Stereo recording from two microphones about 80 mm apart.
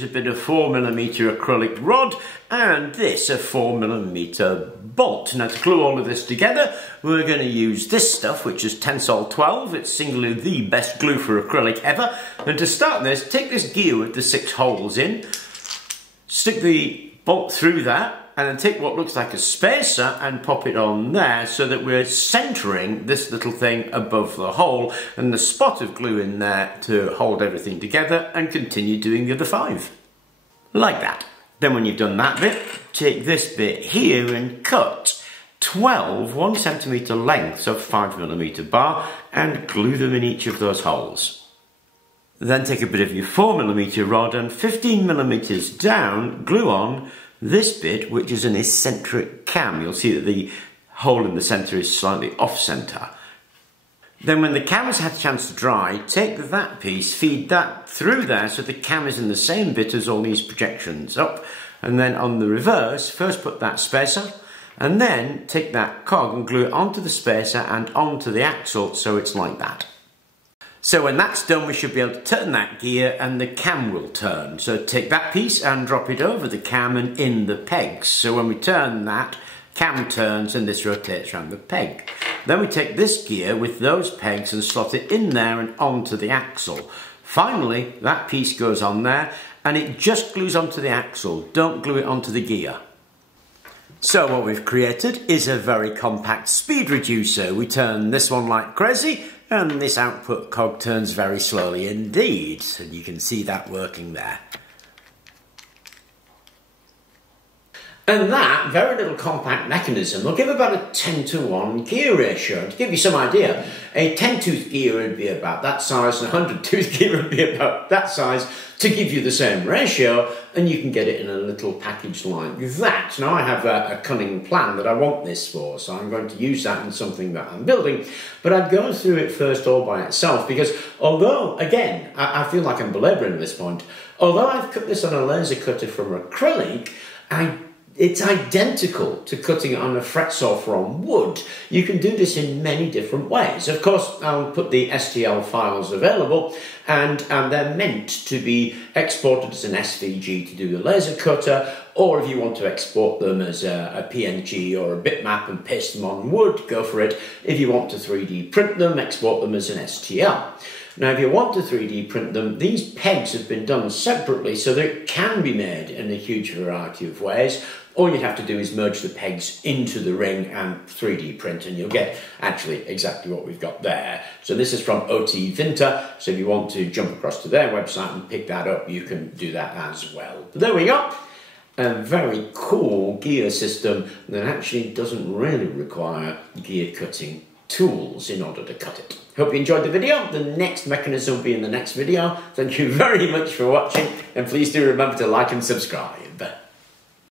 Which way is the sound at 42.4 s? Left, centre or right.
Right.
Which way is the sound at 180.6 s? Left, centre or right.
Centre.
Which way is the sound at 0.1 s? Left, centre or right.
Right.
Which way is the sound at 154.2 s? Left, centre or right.
Centre.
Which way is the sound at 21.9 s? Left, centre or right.
Right.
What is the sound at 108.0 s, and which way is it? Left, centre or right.
Speech, centre.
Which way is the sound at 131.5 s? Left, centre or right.
Centre.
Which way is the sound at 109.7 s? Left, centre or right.
Centre.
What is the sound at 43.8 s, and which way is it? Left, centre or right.
Speech, right.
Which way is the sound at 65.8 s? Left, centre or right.
Right.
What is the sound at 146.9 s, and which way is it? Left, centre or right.
Speech, centre.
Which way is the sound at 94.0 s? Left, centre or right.
Right.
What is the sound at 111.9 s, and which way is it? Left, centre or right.
Speech, centre.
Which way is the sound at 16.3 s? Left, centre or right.
Right.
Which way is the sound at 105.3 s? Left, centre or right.
Centre.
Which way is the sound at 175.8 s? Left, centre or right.
Centre.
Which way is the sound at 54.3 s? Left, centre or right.
Right.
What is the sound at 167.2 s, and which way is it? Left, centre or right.
Speech, centre.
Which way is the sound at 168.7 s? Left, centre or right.
Centre.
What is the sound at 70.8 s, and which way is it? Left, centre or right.
Speech, right.